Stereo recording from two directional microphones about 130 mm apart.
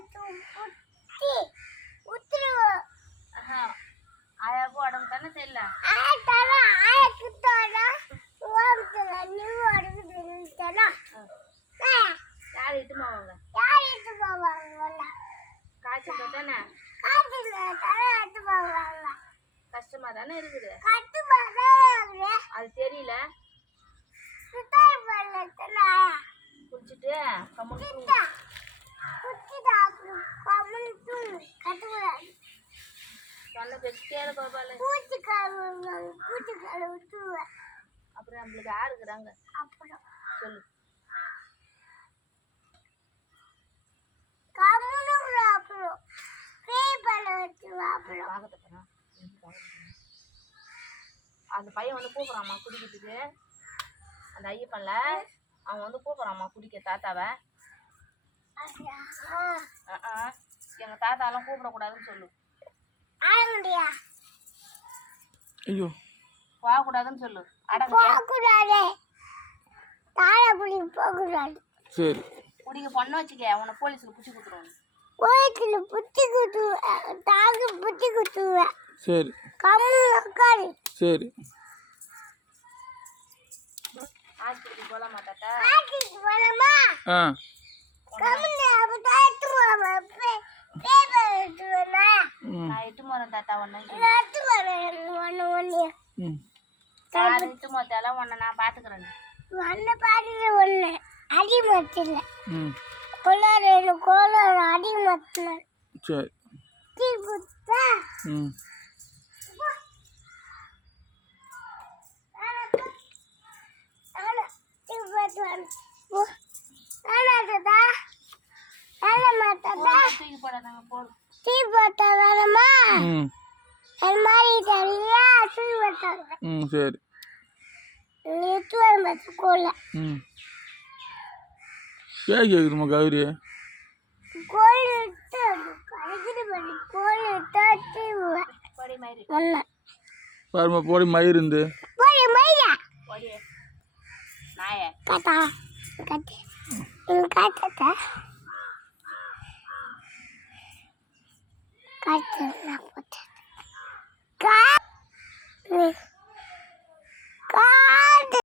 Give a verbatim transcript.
आया को अडमता ना त्याला आया तारा आया कुतारा वामतला न्यू वाडू त्याला काय इथं मावला काय इथं मावला काय चुकता ना काय दिलं तारा इथं मावला कष्टमादा ना इरुदे कष्टमादा रे அது தெரியல சுத்தாய் வரலடா குடிச்சிட்டு கமன் குடிச்சிடா கமன் தூ கட்டுடா சொன்ன பெஸ்டியால பாபால பூச்சி கால பூச்சி கால விட்டு அப்புறம் நம்மளுக்கு யார் இருக்கறாங்க அப்புறம் சொல்லு கமனு அப்புறம் பேப்பர் வச்சு அப்புறம் பாக்கறதுனா அந்த பையன் வந்து கூப்பிடுறாமா குடிக்கிறதுக்கு அந்த ஐயப்பன்ல அவன் வந்து கூப்பிடுறாமா குடிக்க தாத்தாவை எங்க தாத்தாலாம் கூப்பிடக்கூடாதுன்னு சொல்லு ஐயோ போகக்கூடாதுன்னு சொல்லு சரி குடிக்க பொண்ணு வச்சுக்க உன்னை போலீஸ்ல புடிச்சு கொடுத்துருவாங்க போலீஸ்ல புடிச்சு கொடுத்துருவேன் தாக்கு புடிச்சு கொடுத்துருவேன் சரி கம்முனு சரி ஆஸ்பத்திரி போலாமா தாத்தா ஆஸ்பத்திரி போலாமா ஆ கம்முனு அப்ப தாத்து போலாமா பேப்பர் எடுத்துனா நான் இட்டு போறேன் தாத்தா ஒண்ணு இட்டு போறேன் ஒண்ணு ஒண்ணு ம் நான் இட்டு போறதால ஒண்ணு நான் பாத்துக்கறேன் ஒண்ணு பாத்துற ஒண்ணு அடி மொத்தல ம் கோலாரே கோலார அடி மொத்தல சரி டீ குத்தா ம் சரி கேக்குதுமா கௌரி பாருமா போடி மயிர் இருந்து kata kata kata kata kata lapot kata kata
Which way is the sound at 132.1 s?
35° right (ahead or behind).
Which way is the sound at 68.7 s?
35° right (ahead or behind).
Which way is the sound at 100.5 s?
50° right (ahead or behind).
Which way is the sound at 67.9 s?
30° right (ahead or behind).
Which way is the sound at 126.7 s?
25° right (ahead or behind).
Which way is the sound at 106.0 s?
15° right (ahead or behind).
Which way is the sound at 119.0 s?
25° right (ahead or behind).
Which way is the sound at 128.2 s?
30° right (ahead or behind).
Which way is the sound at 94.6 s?
45° right (ahead or behind).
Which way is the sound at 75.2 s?
20° right (ahead or behind).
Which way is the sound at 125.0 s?
25° right (ahead or behind).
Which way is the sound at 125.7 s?
10° right (ahead or behind).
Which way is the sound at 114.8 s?
35° right (ahead or behind).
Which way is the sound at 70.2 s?
25° right (ahead or behind).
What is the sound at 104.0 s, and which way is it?
Child singing, 30° right (ahead or behind).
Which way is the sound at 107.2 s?
15° right (ahead or behind).